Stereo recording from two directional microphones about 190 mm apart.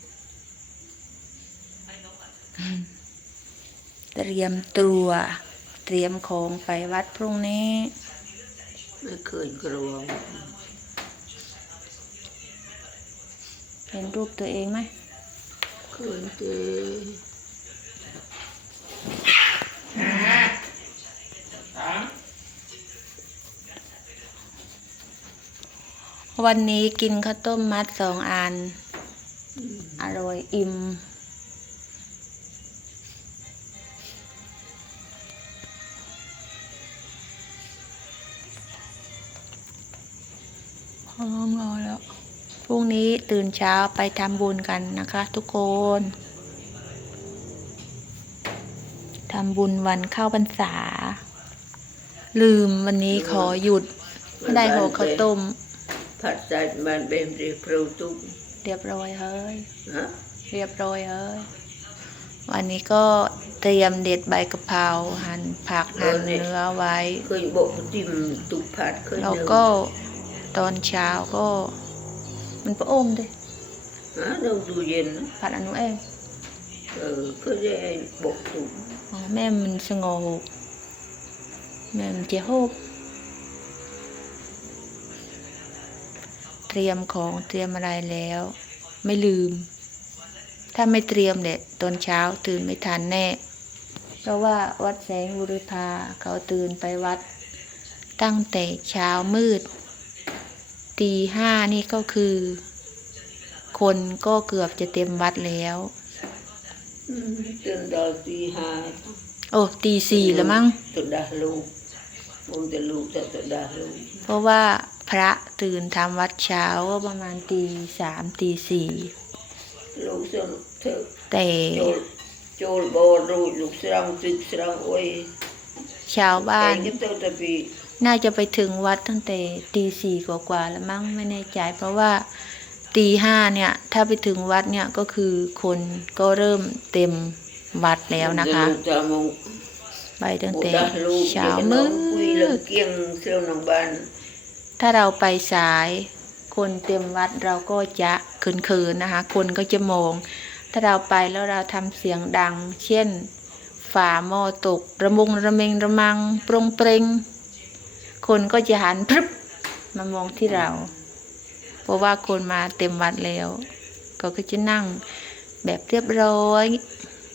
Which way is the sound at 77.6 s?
10° right (ahead or behind).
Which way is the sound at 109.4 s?
5° right (ahead or behind).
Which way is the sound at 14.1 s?
Centre (ahead or behind).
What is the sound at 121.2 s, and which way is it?
Speech, 5° right (ahead or behind).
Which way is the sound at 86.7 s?
Centre (ahead or behind).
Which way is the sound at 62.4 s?
Centre (ahead or behind).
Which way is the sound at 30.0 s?
Centre (ahead or behind).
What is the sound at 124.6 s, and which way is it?
Speech, 5° right (ahead or behind).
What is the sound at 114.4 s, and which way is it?
Speech, 5° right (ahead or behind).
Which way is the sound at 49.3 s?
5° right (ahead or behind).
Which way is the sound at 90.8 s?
Centre (ahead or behind).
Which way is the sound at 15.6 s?
35° left (ahead or behind).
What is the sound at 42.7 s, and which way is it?
Speech, 10° right (ahead or behind).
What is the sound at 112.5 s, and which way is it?
Speech, 5° right (ahead or behind).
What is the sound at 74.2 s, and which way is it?
Speech, 10° right (ahead or behind).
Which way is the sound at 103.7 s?
10° right (ahead or behind).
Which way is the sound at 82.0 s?
5° right (ahead or behind).